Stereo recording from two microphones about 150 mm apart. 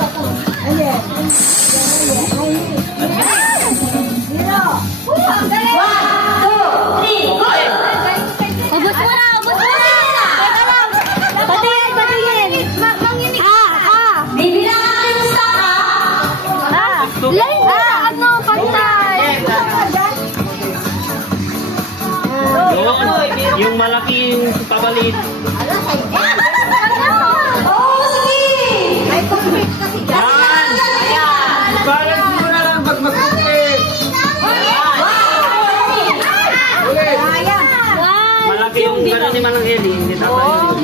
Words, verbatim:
Yung malaking pabalit. Oh, sige! May complete kasi dyan. Yan! Balance mo na lang pag mag-complete. Malaki yung gano'n ni Manang Eli. Hindi tayo.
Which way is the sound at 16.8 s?
25° left (ahead or behind).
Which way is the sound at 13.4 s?
40° right (ahead or behind).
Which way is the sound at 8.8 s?
70° right (ahead or behind).